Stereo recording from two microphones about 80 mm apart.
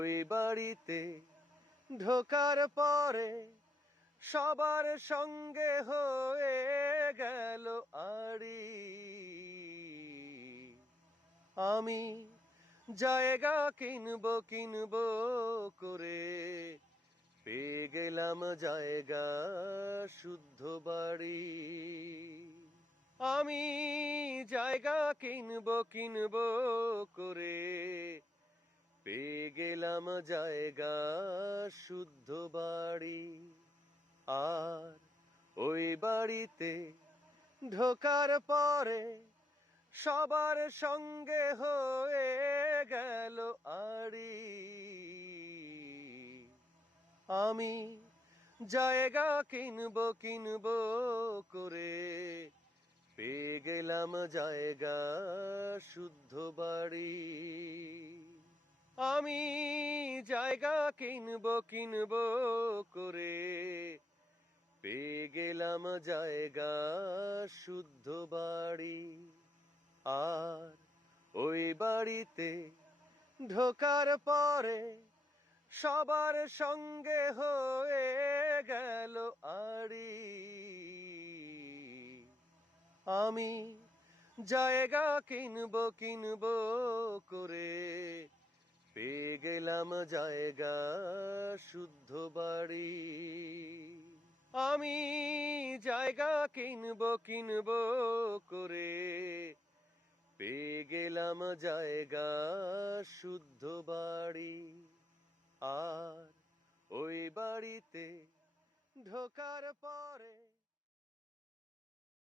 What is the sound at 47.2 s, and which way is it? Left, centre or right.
Mantra, right.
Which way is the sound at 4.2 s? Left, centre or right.
Right.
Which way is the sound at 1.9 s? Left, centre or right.
Right.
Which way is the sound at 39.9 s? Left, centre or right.
Right.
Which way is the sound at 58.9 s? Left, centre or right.
Centre.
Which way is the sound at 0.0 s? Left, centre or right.
Right.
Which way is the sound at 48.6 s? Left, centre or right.
Right.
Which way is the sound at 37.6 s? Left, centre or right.
Right.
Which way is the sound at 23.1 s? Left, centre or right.
Centre.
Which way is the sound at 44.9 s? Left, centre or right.
Right.